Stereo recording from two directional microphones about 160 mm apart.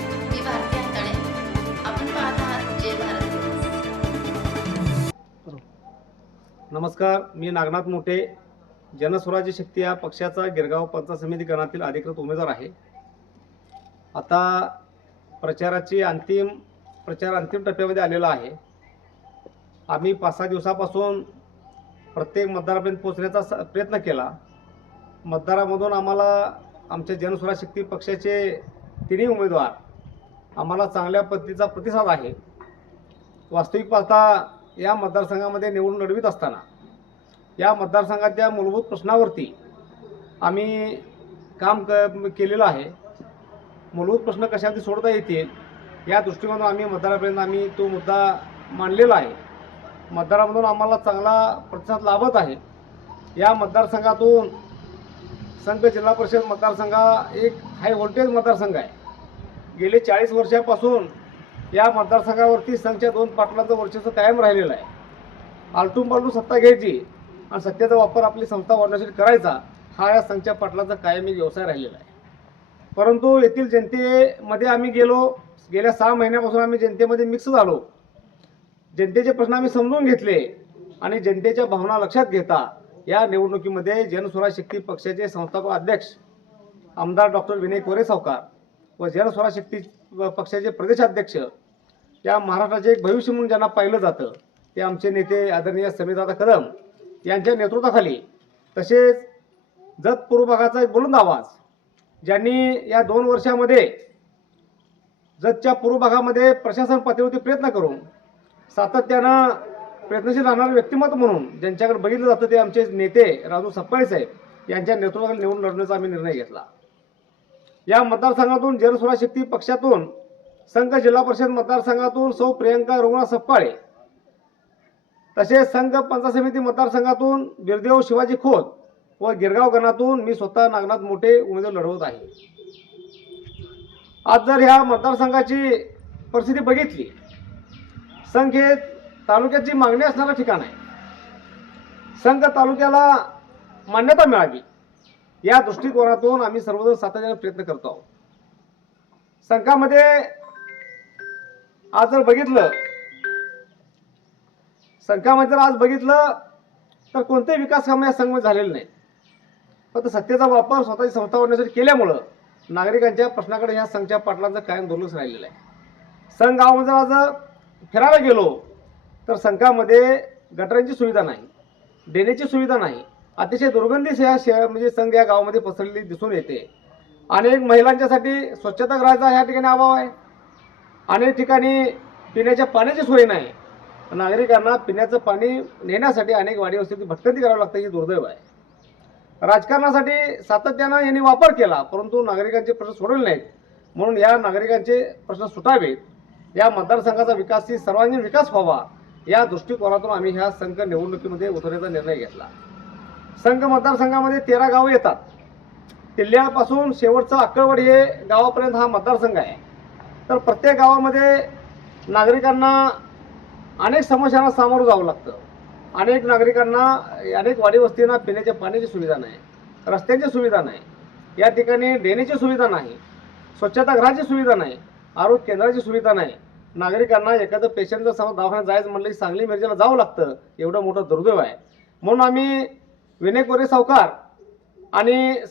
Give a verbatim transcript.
मी भारती हाताळे, आपण पाहत आहात जय भारत न्यूज। नमस्कार, मी नागनाथ मोठे, जनस्वराज्य शक्ती या पक्षाचा गिरगाव पंचायत समिती गणातील अधिकृत उमेदवार आहे। आता प्रचाराची अंतिम प्रचार अंतिम टप्प्यामध्ये आलेला आहे। आम्ही पाच सहा दिवसापासून प्रत्येक मतदारापर्यंत पोहोचण्याचा प्रयत्न केला। मतदारामधून आम्हाला आमच्या जनस्वराज्य शक्ती पक्षाचे तिन्ही उमेदवार आम्हाला चांगल्या पद्धतीचा प्रतिसाद आहे। वास्तविक पाहता या मतदारसंघामध्ये निवडून लढवित असताना या मतदारसंघाच्या मूलभूत प्रश्नावरती आम्ही काम क केलेलं आहे। मूलभूत प्रश्न कशावरती सोडता येतील या दृष्टिकोनातून आम्ही मतदारापर्यंत आम्ही तो मुद्दा मांडलेला आहे। मतदारामधून आम्हाला चांगला प्रतिसाद लाभत आहे। या मतदारसंघातून संघ जिल्हा परिषद मतदारसंघ एक हाय व्होल्टेज मतदारसंघ आहे। गेले चाळीस वर्षापासून या मतदारसंघावरती संघच्या दोन पाटलांचं वर्चस्व कायम राहिलेलं आहे। आलटून पालटून सत्ता घ्यायची आणि सत्तेचा वापर आपली संस्था वाढवण्यासाठी करायचा हा या संघच्या पाटलांचा कायमी व्यवसाय राहिलेला आहे। परंतु येथील जनतेमध्ये आम्ही गेलो, गेल्या सहा महिन्यापासून आम्ही जनतेमध्ये मिक्स झालो। जनतेचे प्रश्न आम्ही समजून घेतले आणि जनतेच्या भावना लक्षात घेता या निवडणुकीमध्ये जनस्वराज्य शक्ती पक्षाचे संस्थापक अध्यक्ष आमदार डॉक्टर विनय कोरे सावकार व जनस्वराज्य शक्ती पक्षाचे प्रदेशाध्यक्ष या महाराष्ट्राचे एक भविष्य म्हणून ज्यांना पाहिलं जातं ते आमचे नेते आदरणीय समीरदादा कदम यांच्या नेतृत्वाखाली, तसेच जत पूर्व भागाचा एक बुलंद आवाज ज्यांनी या दोन वर्षामध्ये जतच्या पूर्व भागामध्ये प्रशासन पातळीवरती प्रयत्न करून सातत्यानं प्रयत्नशील राहणारे व्यक्तिमत्व म्हणून ज्यांच्याकडे बघितलं जातं ते आमचे नेते राजू सप्पाळे साहेब यांच्या नेतृत्वाखाली निवडून लढण्याचा आम्ही निर्णय घेतला। या मतदारसंघातून जनस्वराज्य शक्ती पक्षातून संघ जिल्हा परिषद मतदारसंघातून सौ प्रियंका रघुनाथ सप्पाळे, तसेच संघ पंचायत समिती मतदारसंघातून बिरदेव शिवाजी खोत व गिरगाव गणातून मी स्वतः नागनाथ मोठे उमेदवार लढवत आहे। आज जर ह्या मतदारसंघाची परिस्थिती बघितली, संघ हे तालुक्याची मागणी असणारं ठिकाण आहे। संघ तालुक्याला मान्यता मिळावी या दृष्टिकोनातून आम्ही सर्वजण सातत्याने प्रयत्न करतो आहोत। संघामध्ये आज जर बघितलं संघामध्ये जर आज बघितलं तर कोणतेही विकास काम या संघामध्ये झालेलं नाही। फक्त सत्तेचा वापर स्वतःची संस्था वाढवण्यासाठी केल्यामुळं नागरिकांच्या प्रश्नाकडे ह्या संघच्या पाटलांचं कायम दुर्लक्ष राहिलेलं आहे। संघ गावामध्ये आज फिरायला गेलो तर संघामध्ये गटरांची सुविधा नाही, ड्रेनेजची सुविधा नाही, अतिशय दुर्गंधी ह्या शहर म्हणजे संघ या गावामध्ये पसरलेली दिसून येते। अनेक महिलांच्यासाठी स्वच्छतागृहाचा ह्या ठिकाणी अभाव आहे। अनेक ठिकाणी पिण्याच्या पाण्याची सोय नाही। नागरिकांना पिण्याचं पाणी नेण्यासाठी अनेक वाडी वस्तीची भटकंती करावी लागते, ही दुर्दैव आहे। राजकारणासाठी सातत्यानं यांनी वापर केला परंतु नागरिकांचे प्रश्न सोडवले नाहीत। म्हणून या नागरिकांचे प्रश्न सुटावेत, या मतदारसंघाचा विकास ही सर्वांगीण विकास व्हावा या दृष्टिकोनातून आम्ही ह्या संघ निवडणुकीमध्ये उतरण्याचा निर्णय घेतला। संघ मतदारसंघामध्ये तेरा गावं येतात। तिल्यापासून शेवटचा अक्कलवाडी हे गावापर्यंत हा मतदारसंघ आहे। तर प्रत्येक गावामध्ये नागरिकांना अनेक समस्यांना सामोरं जावं लागतं। अनेक नागरिकांना अनेक वाडी वस्तींना पिण्याच्या पाण्याची सुविधा नाही, रस्त्यांची सुविधा नाही, या ठिकाणी ड्रेनेजची सुविधा नाही, स्वच्छतागृहाची सुविधा नाही, आरोग्य केंद्राची सुविधा नाही। नागरिकांना एखादं पेशंटचं समोर दवाखान्यात जायचं म्हटलं की सांगली मिरजेला जावं लागतं, एवढं मोठं दुर्दैव आहे। म्हणून आम्ही विनय कोरे सावकार आणि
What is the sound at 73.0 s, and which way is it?
A man's voice, 25° left (ahead or behind).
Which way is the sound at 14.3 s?
25° left (ahead or behind).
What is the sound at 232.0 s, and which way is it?
Speech, 25° left (ahead or behind).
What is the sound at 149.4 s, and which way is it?
A man's voice, 30° left (ahead or behind).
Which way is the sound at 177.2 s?
25° left (ahead or behind).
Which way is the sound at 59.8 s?
25° left (ahead or behind).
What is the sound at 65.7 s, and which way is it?
A man's voice, 25° left (ahead or behind).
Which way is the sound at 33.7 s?
20° left (ahead or behind).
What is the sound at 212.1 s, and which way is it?
Speech, 25° left (ahead or behind).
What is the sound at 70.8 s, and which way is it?
A man's voice, 25° left (ahead or behind).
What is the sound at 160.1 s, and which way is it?
A man's voice, 30° left (ahead or behind).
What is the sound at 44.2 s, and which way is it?
Speech, 25° left (ahead or behind).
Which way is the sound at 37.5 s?
25° left (ahead or behind).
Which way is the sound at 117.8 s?
25° left (ahead or behind).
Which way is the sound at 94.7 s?
25° left (ahead or behind).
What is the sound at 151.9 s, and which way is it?
A man's voice, 30° left (ahead or behind).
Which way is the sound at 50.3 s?
25° left (ahead or behind).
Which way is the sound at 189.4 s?
25° left (ahead or behind).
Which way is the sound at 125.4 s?
25° left (ahead or behind).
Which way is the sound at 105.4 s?
25° left (ahead or behind).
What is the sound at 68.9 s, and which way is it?
A man's voice, 25° left (ahead or behind).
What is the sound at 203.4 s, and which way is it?
Speech, 25° left (ahead or behind).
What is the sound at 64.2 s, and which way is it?
A man's voice, 25° left (ahead or behind).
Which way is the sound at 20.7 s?
30° left (ahead or behind).